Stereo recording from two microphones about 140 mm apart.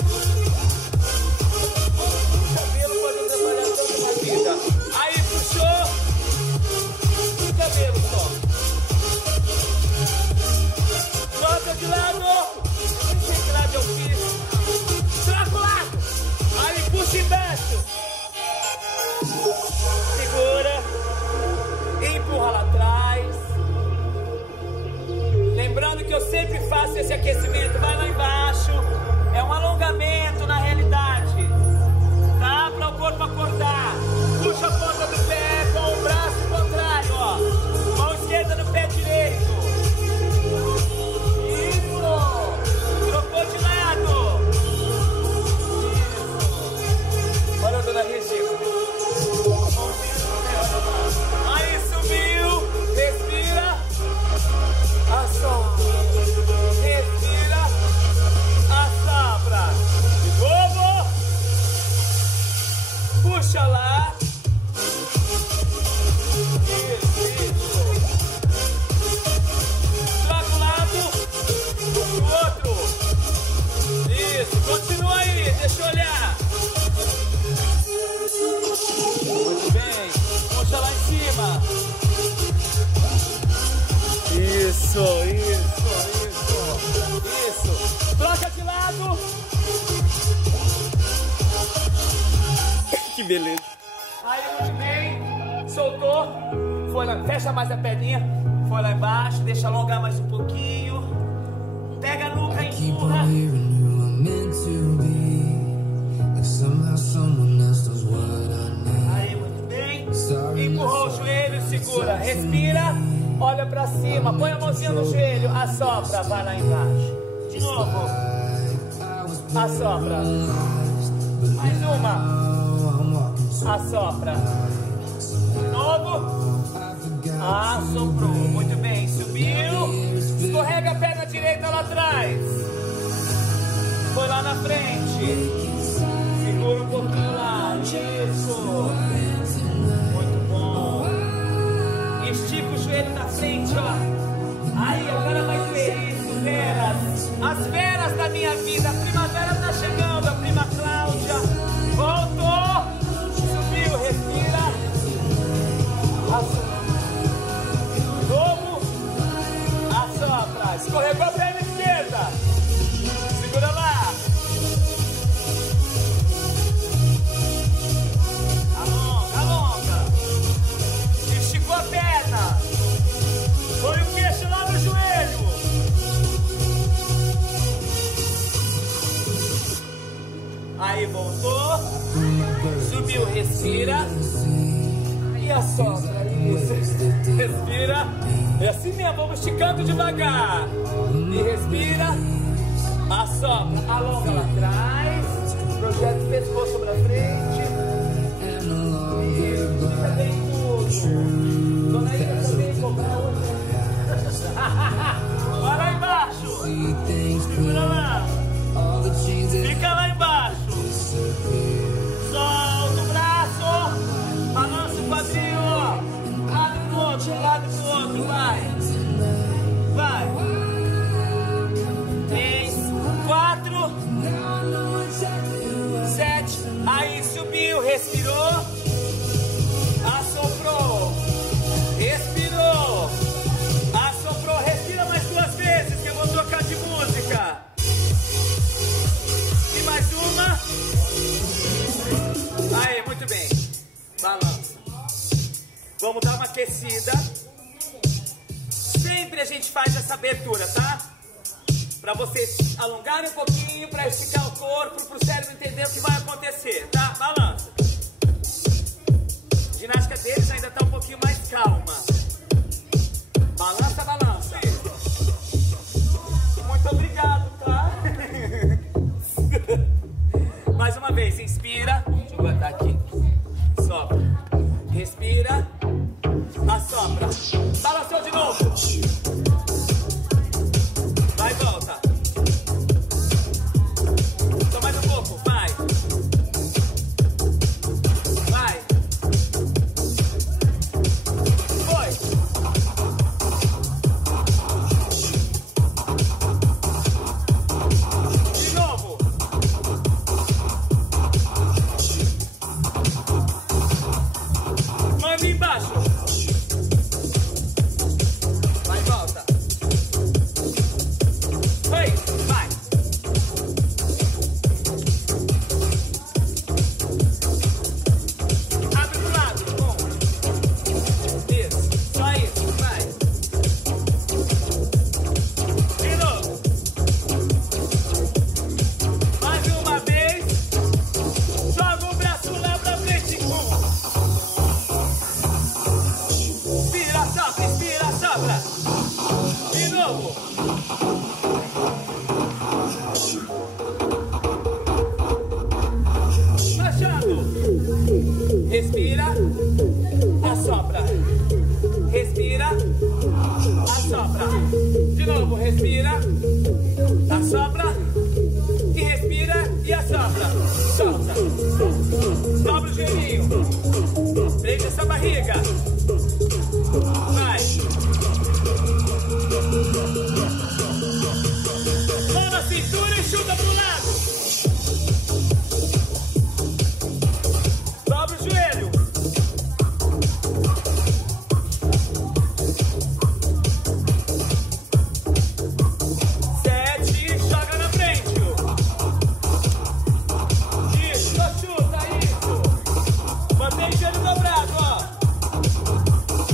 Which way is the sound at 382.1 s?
60° right (ahead or behind).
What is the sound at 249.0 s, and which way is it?
Music, 20° left (ahead or behind).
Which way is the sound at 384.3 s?
25° right (ahead or behind).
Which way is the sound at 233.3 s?
60° right (ahead or behind).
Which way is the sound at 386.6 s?
15° left (ahead or behind).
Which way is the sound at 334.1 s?
60° right (ahead or behind).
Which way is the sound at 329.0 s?
60° right (ahead or behind).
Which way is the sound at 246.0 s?
60° right (ahead or behind).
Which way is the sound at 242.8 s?
20° left (ahead or behind).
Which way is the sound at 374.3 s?
20° right (ahead or behind).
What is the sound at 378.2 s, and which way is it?
Music, 60° right (ahead or behind).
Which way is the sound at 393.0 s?
60° right (ahead or behind).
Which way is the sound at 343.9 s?
60° right (ahead or behind).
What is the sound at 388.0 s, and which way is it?
Music, 60° right (ahead or behind).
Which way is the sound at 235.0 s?
65° right (ahead or behind).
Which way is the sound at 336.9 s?
60° right (ahead or behind).